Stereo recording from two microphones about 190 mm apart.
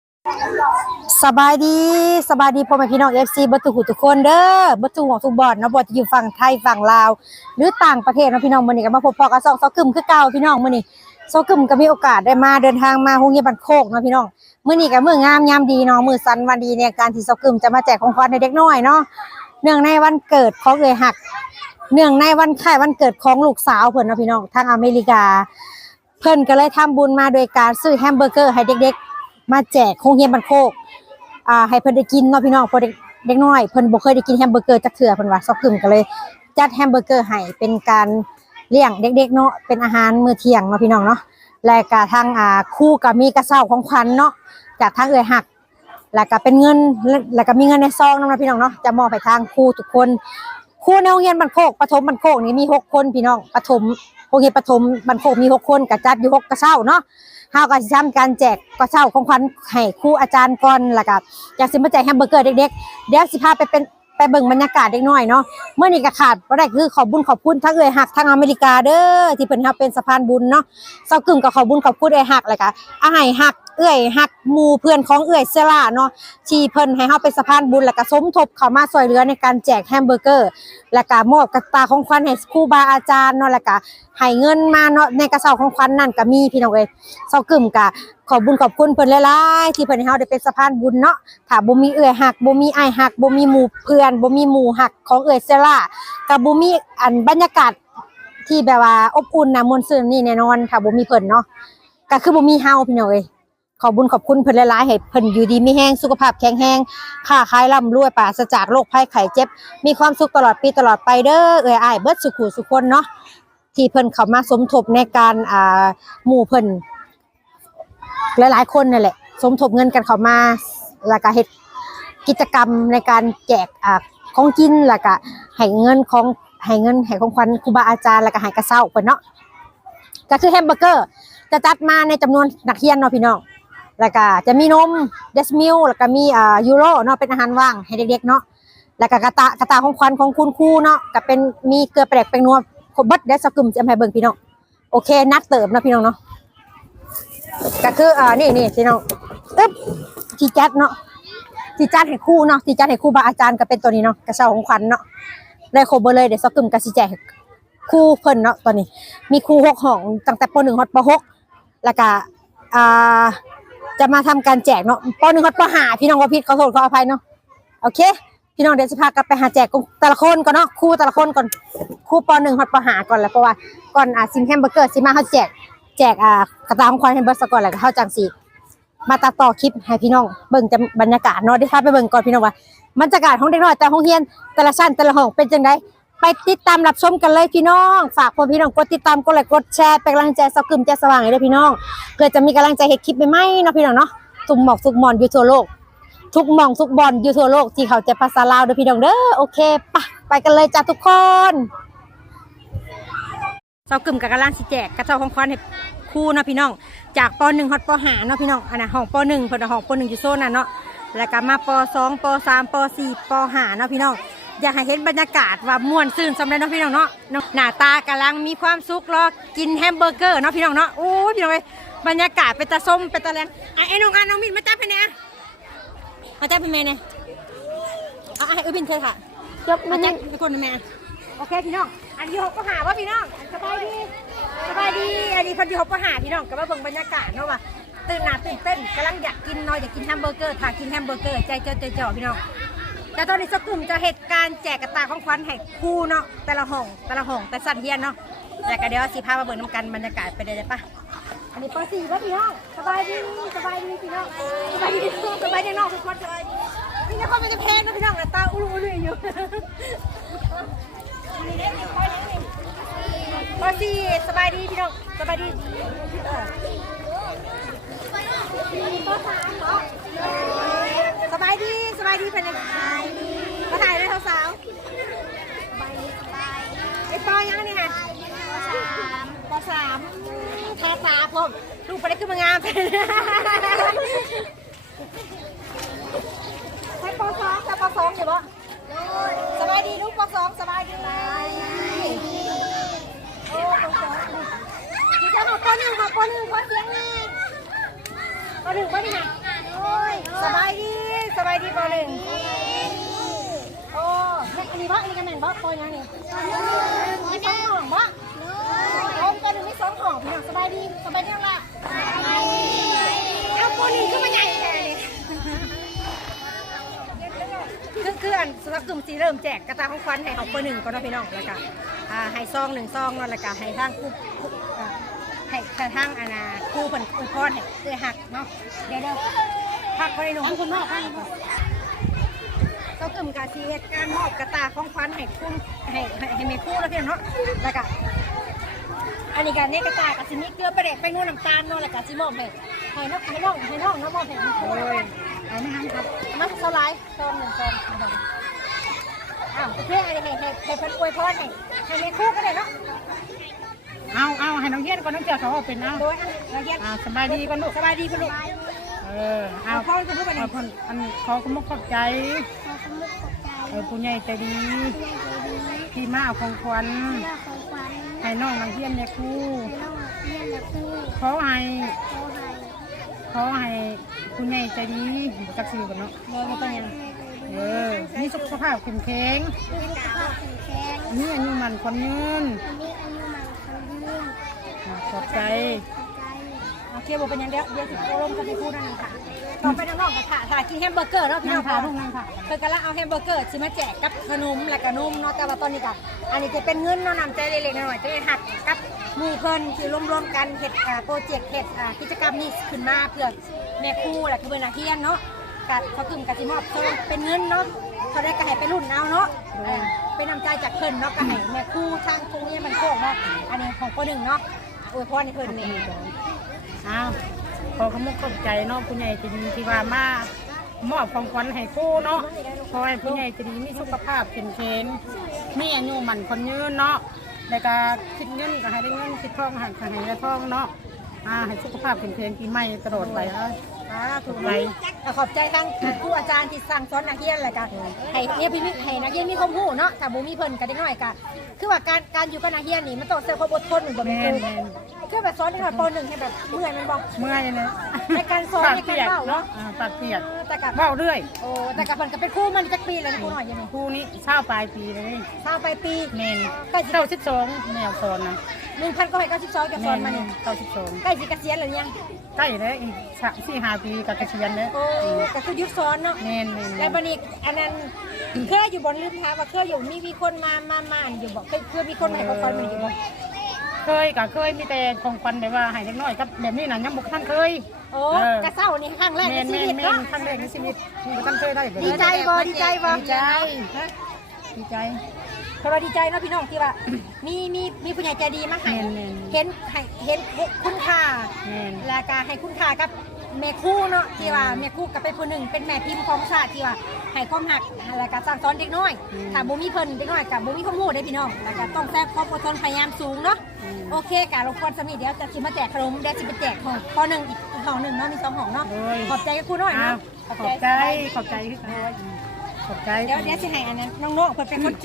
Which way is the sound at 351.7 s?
35° left (ahead or behind).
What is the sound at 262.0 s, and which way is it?
Run, 30° right (ahead or behind).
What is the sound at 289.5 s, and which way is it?
Speech, 25° right (ahead or behind).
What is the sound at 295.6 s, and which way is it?
Speech, 60° left (ahead or behind).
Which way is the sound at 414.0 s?
25° left (ahead or behind).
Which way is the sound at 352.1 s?
60° left (ahead or behind).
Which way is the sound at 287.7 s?
15° right (ahead or behind).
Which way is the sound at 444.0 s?
10° right (ahead or behind).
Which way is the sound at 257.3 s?
20° right (ahead or behind).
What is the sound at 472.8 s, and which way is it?
Children playing, 55° left (ahead or behind).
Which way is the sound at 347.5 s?
55° left (ahead or behind).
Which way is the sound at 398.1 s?
10° left (ahead or behind).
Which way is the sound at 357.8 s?
40° left (ahead or behind).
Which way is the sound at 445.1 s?
20° left (ahead or behind).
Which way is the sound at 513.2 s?
30° left (ahead or behind).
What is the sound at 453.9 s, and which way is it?
A woman's voice, 10° right (ahead or behind).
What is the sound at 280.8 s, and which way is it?
Chatter, 25° right (ahead or behind).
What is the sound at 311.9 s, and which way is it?
Children playing, 10° left (ahead or behind).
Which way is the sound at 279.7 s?
15° right (ahead or behind).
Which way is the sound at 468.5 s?
30° left (ahead or behind).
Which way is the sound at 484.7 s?
15° right (ahead or behind).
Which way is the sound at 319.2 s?
5° right (ahead or behind).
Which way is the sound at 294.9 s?
55° left (ahead or behind).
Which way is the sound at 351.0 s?
15° left (ahead or behind).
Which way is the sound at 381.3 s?
15° right (ahead or behind).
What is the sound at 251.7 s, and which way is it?
Speech, 25° right (ahead or behind).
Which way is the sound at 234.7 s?
5° right (ahead or behind).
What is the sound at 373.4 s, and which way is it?
Speech, 15° right (ahead or behind).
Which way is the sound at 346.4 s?
20° left (ahead or behind).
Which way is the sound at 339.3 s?
25° left (ahead or behind).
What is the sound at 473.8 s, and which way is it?
Speech, 10° right (ahead or behind).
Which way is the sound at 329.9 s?
5° right (ahead or behind).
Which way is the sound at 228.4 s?
25° right (ahead or behind).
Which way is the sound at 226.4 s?
30° right (ahead or behind).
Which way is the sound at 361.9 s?
10° right (ahead or behind).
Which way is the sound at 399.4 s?
15° left (ahead or behind).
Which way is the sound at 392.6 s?
25° left (ahead or behind).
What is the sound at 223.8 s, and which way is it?
A woman's voice, 40° right (ahead or behind).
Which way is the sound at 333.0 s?
10° left (ahead or behind).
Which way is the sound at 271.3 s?
15° right (ahead or behind).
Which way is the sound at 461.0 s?
20° left (ahead or behind).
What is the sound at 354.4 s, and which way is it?
Speech, 5° right (ahead or behind).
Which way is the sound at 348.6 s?
65° left (ahead or behind).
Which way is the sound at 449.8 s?
10° right (ahead or behind).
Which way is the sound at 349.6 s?
25° left (ahead or behind).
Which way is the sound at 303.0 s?
15° left (ahead or behind).